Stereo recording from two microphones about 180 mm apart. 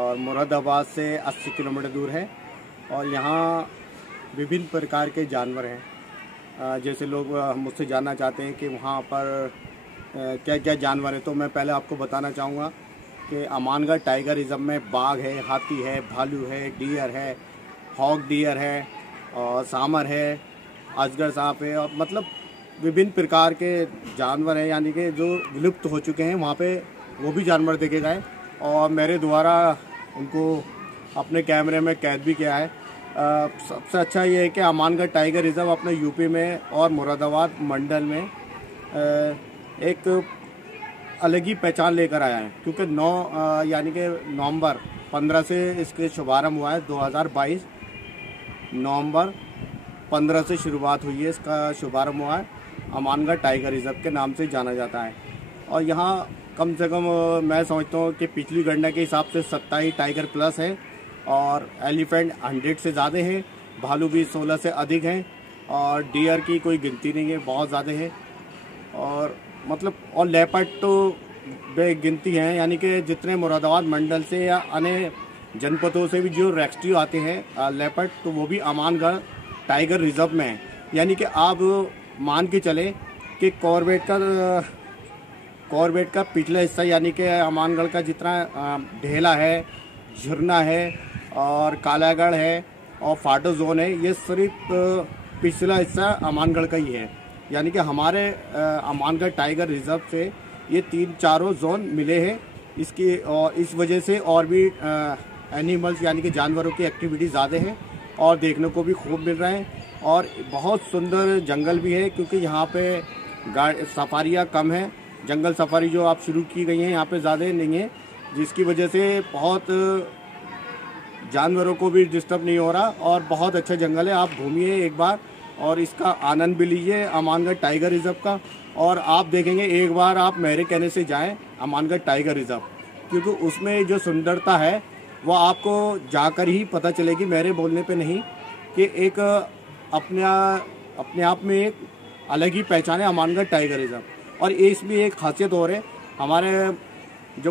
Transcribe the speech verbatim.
और मुरादाबाद से अस्सी किलोमीटर दूर है और यहाँ विभिन्न प्रकार के जानवर हैं। जैसे लोग मुझसे जानना चाहते हैं कि वहाँ पर क्या क्या जानवर है, तो मैं पहले आपको बताना चाहूँगा कि अमानगढ़ टाइगर रिजर्व में बाघ है, हाथी है, भालू है, डियर है, हॉग डियर है और सांभर है, अजगर सांप है और मतलब विभिन्न प्रकार के जानवर हैं, यानी कि जो विलुप्त हो चुके हैं वहाँ पे वो भी जानवर देखे गए और मेरे द्वारा उनको अपने कैमरे में कैद भी किया है। आ, सबसे अच्छा ये है कि अमानगढ़ टाइगर रिजर्व अपने यूपी में और मुरादाबाद मंडल में आ, एक अलग ही पहचान लेकर आया है, क्योंकि नौ यानी कि नवंबर पंद्रह से इसके शुभारंभ हुआ है। दो हज़ार बाईस नवंबर पंद्रह से शुरुआत हुई है, इसका शुभारंभ हुआ है। अमानगढ़ टाइगर रिजर्व के नाम से जाना जाता है और यहाँ कम से कम मैं समझता हूँ कि पिछली गणना के हिसाब से सत्ताईस टाइगर प्लस है और एलिफेंट हंड्रेड से ज़्यादा है, भालू भी सोलह से अधिक हैं और डियर की कोई गिनती नहीं है, बहुत ज़्यादा है और मतलब और लेपर्ड तो बेगिनती हैं, यानी कि जितने मुरादाबाद मंडल से या अन्य जनपदों से भी जो रेस्क्यू आते हैं लेपर्ड, तो वो भी अमानगढ़ टाइगर रिजर्व में है। यानी कि आप मान के चले कि कॉर्बेट का कॉर्बेट का पिछला हिस्सा यानी कि अमानगढ़ का जितना ढेला है, झुरना है और कालागढ़ है और फाटो जोन है, ये सिर्फ पिछला हिस्सा अमानगढ़ का ही है। यानी कि हमारे अमानगढ़ टाइगर रिजर्व से ये तीन चारों जोन मिले हैं इसकी, और इस वजह से और भी एनिमल्स यानी कि जानवरों की एक्टिविटी ज़्यादा है और देखने को भी खूब मिल रहे हैं और बहुत सुंदर जंगल भी है, क्योंकि यहाँ पे गाड़ी सफारियाँ कम है, जंगल सफारी जो आप शुरू की गई हैं यहाँ पे ज़्यादा नहीं है, जिसकी वजह से बहुत जानवरों को भी डिस्टर्ब नहीं हो रहा और बहुत अच्छा जंगल है। आप घूमिए एक बार और इसका आनंद भी लीजिए अमानगढ़ टाइगर रिजर्व का, और आप देखेंगे एक बार आप मेरे कहने से जाएं अमानगढ़ टाइगर रिजर्व, क्योंकि उसमें जो सुंदरता है वो आपको जाकर ही पता चलेगी, मेरे बोलने पे नहीं, कि एक अपने अपने आप में एक अलग ही पहचान है अमानगढ़ टाइगर रिजर्व। और इसमें एक खासियत और है, हमारे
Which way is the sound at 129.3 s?
35° right (ahead or behind).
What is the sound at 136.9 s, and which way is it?
Speech, 35° right (ahead or behind).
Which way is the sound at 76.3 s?
10° right (ahead or behind).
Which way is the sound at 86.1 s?
10° right (ahead or behind).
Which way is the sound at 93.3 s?
10° right (ahead or behind).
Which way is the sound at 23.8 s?
10° right (ahead or behind).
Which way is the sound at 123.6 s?
35° right (ahead or behind).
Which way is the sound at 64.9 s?
35° right (ahead or behind).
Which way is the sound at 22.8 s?
35° right (ahead or behind).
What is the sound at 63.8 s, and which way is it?
A man's voice, 10° right (ahead or behind).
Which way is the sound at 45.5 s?
35° right (ahead or behind).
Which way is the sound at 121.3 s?
10° right (ahead or behind).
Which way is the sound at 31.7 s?
35° right (ahead or behind).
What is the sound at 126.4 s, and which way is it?
A man's voice, 10° right (ahead or behind).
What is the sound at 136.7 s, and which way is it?
A man's voice, 15° right (ahead or behind).